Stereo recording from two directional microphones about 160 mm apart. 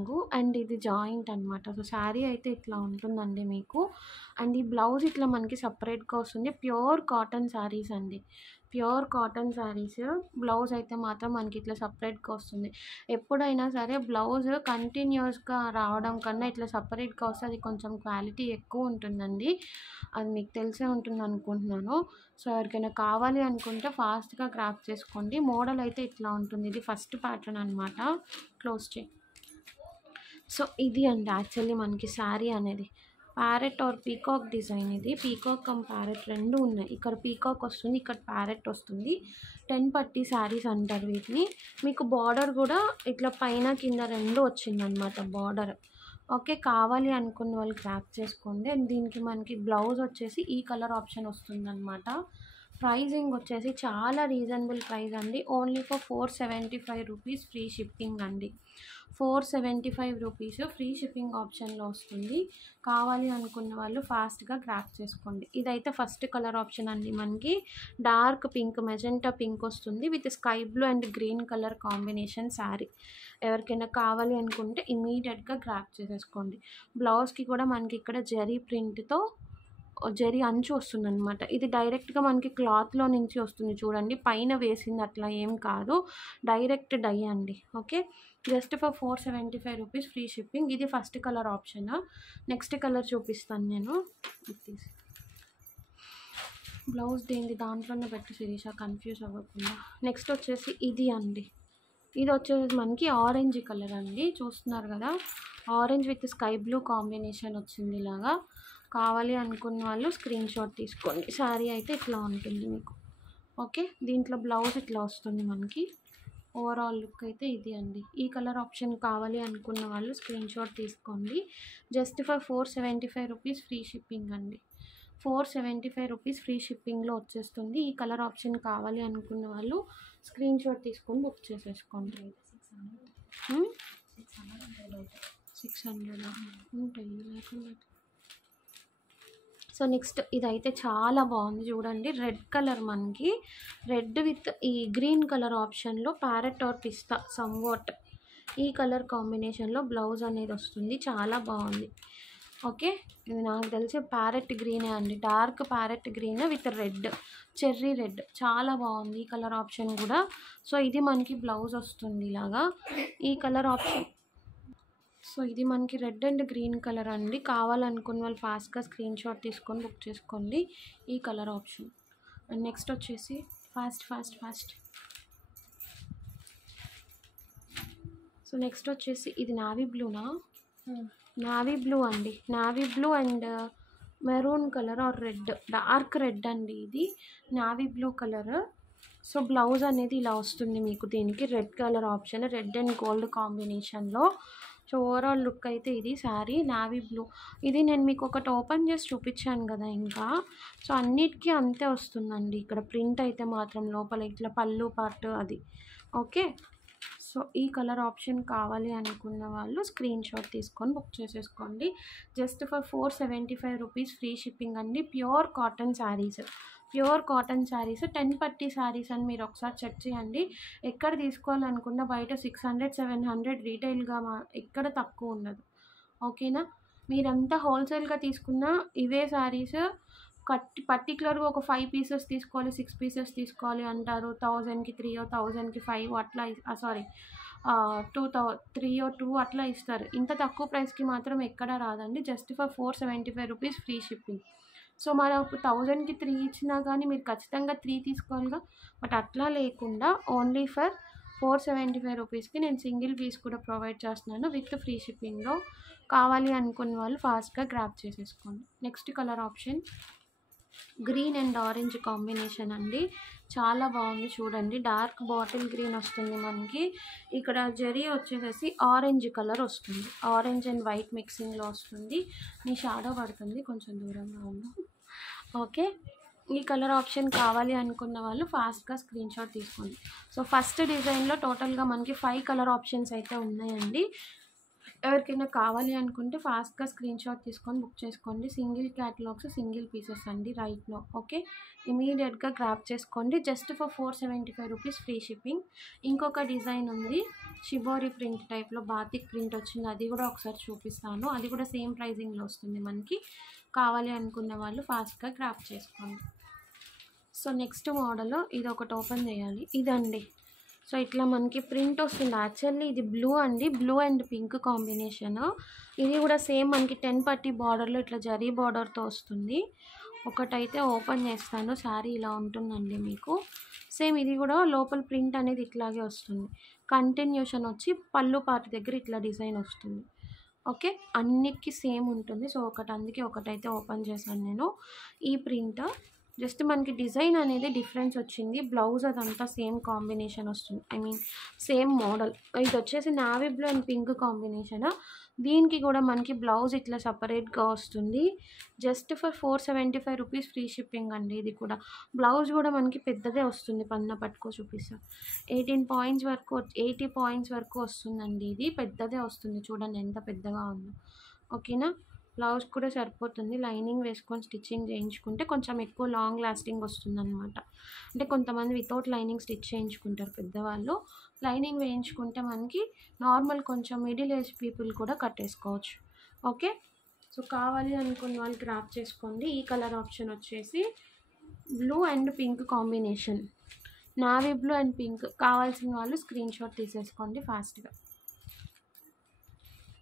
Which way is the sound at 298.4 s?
Centre (ahead or behind).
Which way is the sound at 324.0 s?
5° left (ahead or behind).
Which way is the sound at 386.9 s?
20° right (ahead or behind).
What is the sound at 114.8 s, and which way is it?
A woman's voice, 5° left (ahead or behind).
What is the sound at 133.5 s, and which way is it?
A woman's voice, centre (ahead or behind).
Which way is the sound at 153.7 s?
10° left (ahead or behind).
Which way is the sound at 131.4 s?
50° right (ahead or behind).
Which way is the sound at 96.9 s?
Centre (ahead or behind).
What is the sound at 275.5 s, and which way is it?
Speech, 5° right (ahead or behind).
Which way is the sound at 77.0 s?
5° left (ahead or behind).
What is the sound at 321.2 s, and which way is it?
A woman's voice, centre (ahead or behind).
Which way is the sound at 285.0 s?
5° right (ahead or behind).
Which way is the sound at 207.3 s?
10° right (ahead or behind).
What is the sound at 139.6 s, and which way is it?
A woman's voice, 10° left (ahead or behind).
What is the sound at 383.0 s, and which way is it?
Speech, 10° left (ahead or behind).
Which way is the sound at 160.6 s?
5° left (ahead or behind).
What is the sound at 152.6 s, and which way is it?
A woman's voice, 10° right (ahead or behind).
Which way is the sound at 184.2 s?
10° left (ahead or behind).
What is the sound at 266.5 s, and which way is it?
A woman's voice, 5° right (ahead or behind).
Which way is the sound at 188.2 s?
20° right (ahead or behind).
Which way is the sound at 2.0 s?
10° right (ahead or behind).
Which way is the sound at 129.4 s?
40° right (ahead or behind).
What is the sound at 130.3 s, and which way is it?
Speech, 60° right (ahead or behind).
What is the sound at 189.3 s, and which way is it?
A woman's voice, centre (ahead or behind).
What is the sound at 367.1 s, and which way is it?
Speech, 5° left (ahead or behind).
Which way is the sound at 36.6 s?
30° right (ahead or behind).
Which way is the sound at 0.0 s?
10° left (ahead or behind).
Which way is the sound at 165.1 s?
Centre (ahead or behind).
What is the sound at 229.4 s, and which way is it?
A woman's voice, 5° right (ahead or behind).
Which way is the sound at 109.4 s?
10° right (ahead or behind).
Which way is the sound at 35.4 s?
40° right (ahead or behind).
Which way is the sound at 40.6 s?
5° left (ahead or behind).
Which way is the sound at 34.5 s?
20° right (ahead or behind).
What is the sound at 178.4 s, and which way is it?
Speech, 10° left (ahead or behind).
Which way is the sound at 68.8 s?
10° left (ahead or behind).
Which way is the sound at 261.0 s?
Centre (ahead or behind).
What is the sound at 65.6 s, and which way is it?
A woman's voice, centre (ahead or behind).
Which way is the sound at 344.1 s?
20° right (ahead or behind).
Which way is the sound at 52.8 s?
25° right (ahead or behind).